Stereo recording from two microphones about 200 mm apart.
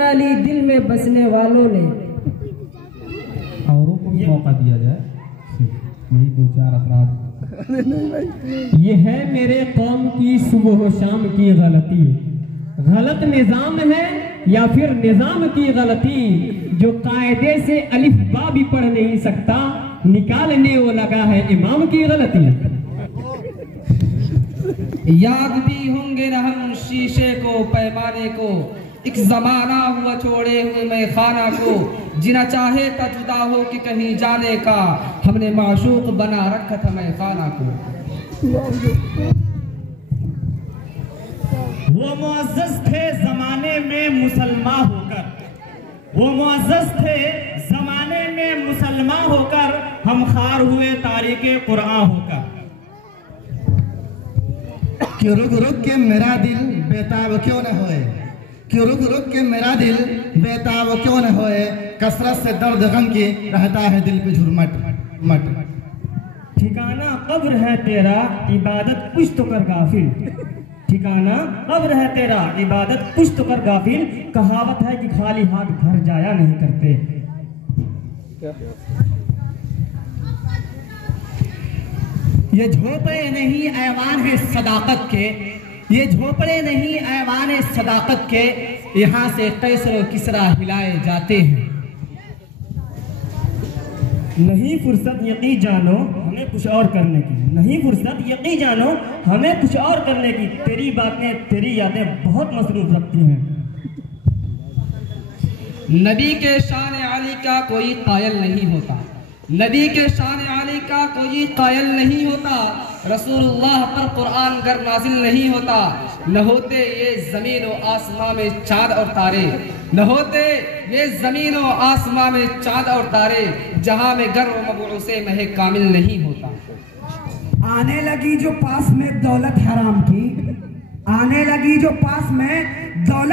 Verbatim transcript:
वाली दिल में बसने वालों ने औरों को भी मौका दिया जाए, यही दो चार अफराद। ये है मेरे कौम की सुबह शाम की गलती, गलत निजाम है या फिर निजाम की गलती, जो कायदे से अलिफ बा भी पढ़ नहीं सकता, निकालने वो लगा है इमाम की गलती। याद भी होंगे रहम शीशे को पैमाने को, एक जमाना हुआ छोड़े हुए मैं खाना को, जिना चाहे था जुदा हो कि कहीं जाने का, हमने माशूक बना रखा था मैं खाना को। वो मुअज़्ज़ज़ थे जमाने में मुसलमान होकर, वो मुअज़्ज़ज़ थे जमाने में मुसलमान होकर, हम खार हुए तारीके कुरान होकर। कि रुक रुक के मेरा दिल बेताब क्यों न होए, कि रुक रुक के मेरा दिल बेताब क्यों न होए, कसरत से दर्द गम की रहता है दिल पे झुरमट मट। ठिकाना कब्र है तेरा इबादत कुछ तो कर गाफिल, ठिकाना कब्र है तेरा इबादत कुछ तो कर गाफिल, कहावत है कि खाली हाथ घर जाया नहीं करते। ये झोपड़े नहीं ऐवान है सदाकत के, ये झोपड़े नहीं ऐवान है सदाकत के, यहाँ से कैसर और किसरा हिलाए जाते हैं। नहीं फुर्सत यकी जानो हमें कुछ और करने की, नहीं फुर्सत यकी जानो हमें कुछ और करने की, तेरी बातें तेरी यादें बहुत मसरूफ रखती हैं। नबी के शान आली का कोई कायल नहीं होता, नबी के शान आली का कोई कायल नहीं होता, रसूलुल्लाह पर कुरान गर नाजिल नहीं होता, न होते ये जमीन और आसमां में चाँद और तारे, न होते ये जमीन और आसमां में चाँद और तारे, जहां में गर व मबूसे महे कामिल नहीं होता। आने लगी जो पास में दौलत हराम की, आने लगी जो पास में दौलत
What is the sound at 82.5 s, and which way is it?
A man's voice, 45° left (ahead or behind).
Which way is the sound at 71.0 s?
40° left (ahead or behind).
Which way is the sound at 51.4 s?
45° left (ahead or behind).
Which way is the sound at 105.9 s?
40° left (ahead or behind).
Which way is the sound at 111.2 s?
40° left (ahead or behind).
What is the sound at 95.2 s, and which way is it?
A man's voice, 45° left (ahead or behind).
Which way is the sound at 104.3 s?
Centre (ahead or behind).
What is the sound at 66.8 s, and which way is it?
A man's voice, 40° left (ahead or behind).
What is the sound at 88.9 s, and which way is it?
A man's voice, 45° left (ahead or behind).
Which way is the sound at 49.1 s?
45° left (ahead or behind).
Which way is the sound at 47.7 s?
45° left (ahead or behind).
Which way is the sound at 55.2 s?
45° left (ahead or behind).